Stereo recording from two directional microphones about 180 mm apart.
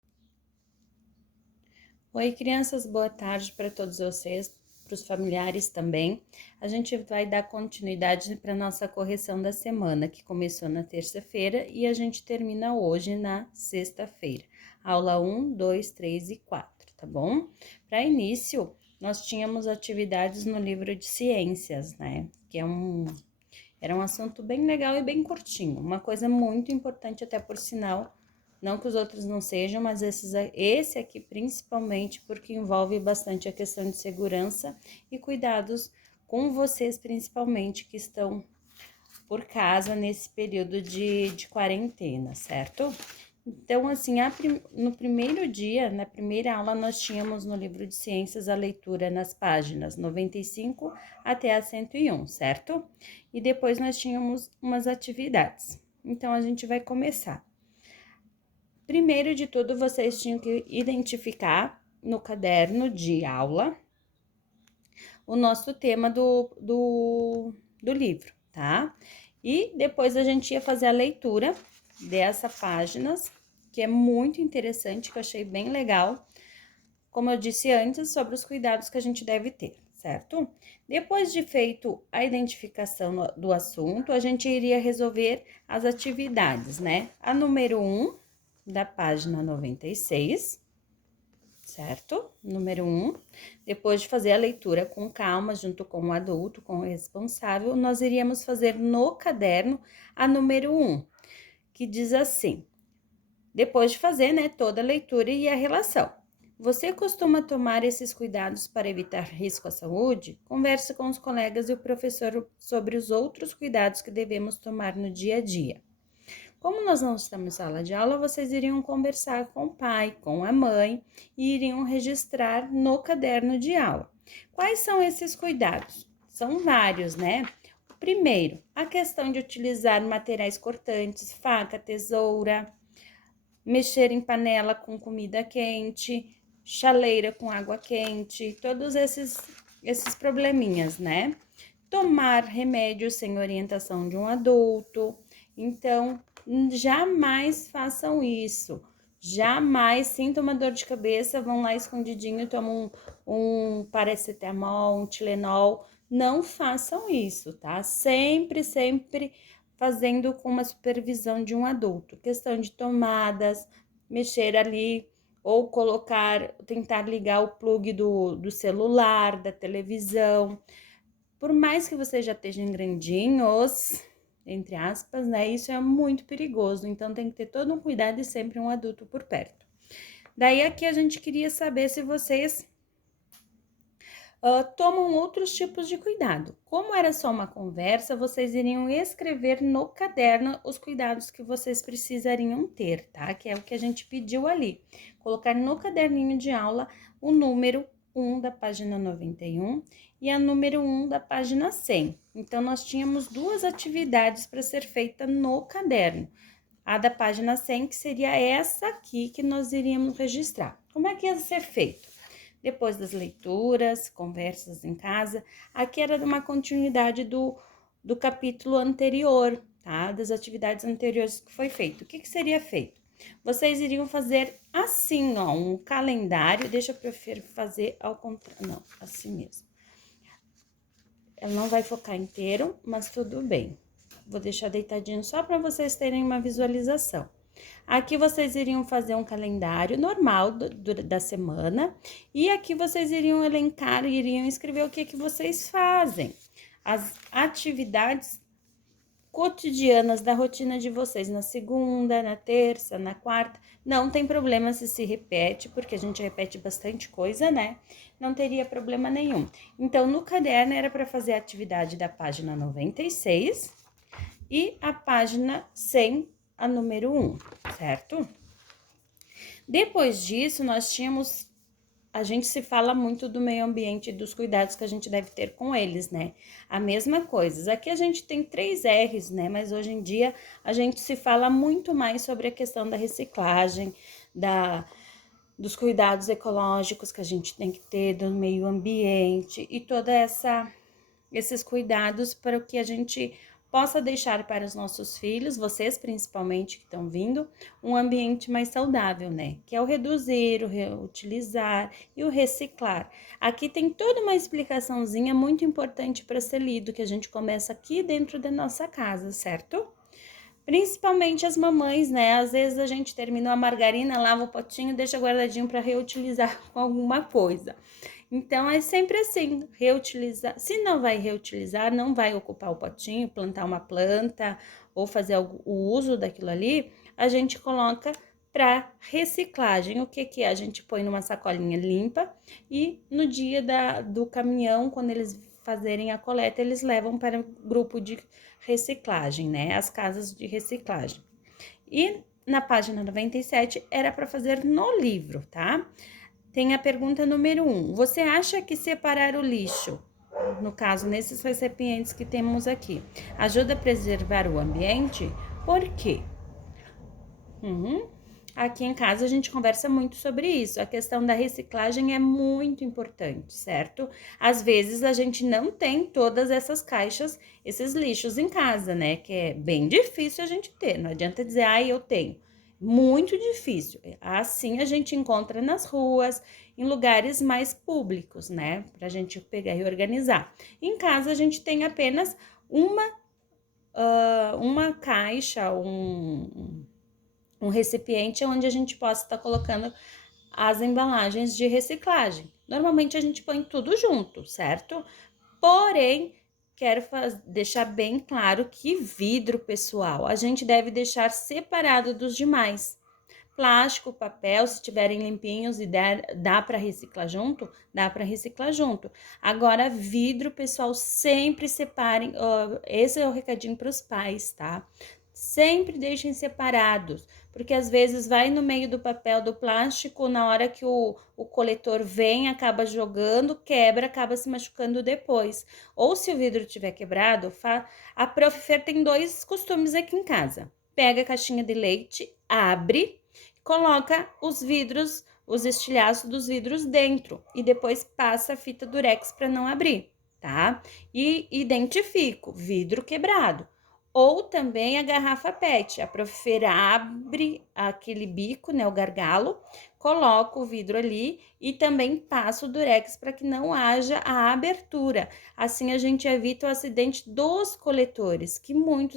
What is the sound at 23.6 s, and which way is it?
A woman's voice, 45° left (ahead or behind).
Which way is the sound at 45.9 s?
45° left (ahead or behind).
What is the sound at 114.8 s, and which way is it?
A woman's voice, 45° left (ahead or behind).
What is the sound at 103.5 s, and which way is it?
Speech, 45° left (ahead or behind).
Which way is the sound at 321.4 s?
40° left (ahead or behind).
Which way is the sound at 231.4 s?
35° left (ahead or behind).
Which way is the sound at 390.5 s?
40° left (ahead or behind).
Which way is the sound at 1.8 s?
40° left (ahead or behind).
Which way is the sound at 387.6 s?
40° left (ahead or behind).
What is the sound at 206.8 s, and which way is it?
Speech, 50° left (ahead or behind).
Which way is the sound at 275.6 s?
40° left (ahead or behind).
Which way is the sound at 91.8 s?
40° left (ahead or behind).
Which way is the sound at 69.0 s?
45° left (ahead or behind).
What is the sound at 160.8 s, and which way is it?
A woman's voice, 45° left (ahead or behind).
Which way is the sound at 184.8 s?
40° left (ahead or behind).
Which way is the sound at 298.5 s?
40° left (ahead or behind).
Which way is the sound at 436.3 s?
35° left (ahead or behind).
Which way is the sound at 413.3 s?
35° left (ahead or behind).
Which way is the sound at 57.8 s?
45° left (ahead or behind).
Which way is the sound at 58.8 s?
45° left (ahead or behind).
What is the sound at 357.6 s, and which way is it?
A woman's voice, 40° left (ahead or behind).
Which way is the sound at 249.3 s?
35° left (ahead or behind).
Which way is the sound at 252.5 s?
40° left (ahead or behind).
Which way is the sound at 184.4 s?
45° left (ahead or behind).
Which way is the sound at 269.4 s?
45° left (ahead or behind).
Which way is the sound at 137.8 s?
40° left (ahead or behind).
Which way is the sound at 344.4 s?
45° left (ahead or behind).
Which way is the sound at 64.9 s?
40° left (ahead or behind).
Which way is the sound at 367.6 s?
40° left (ahead or behind).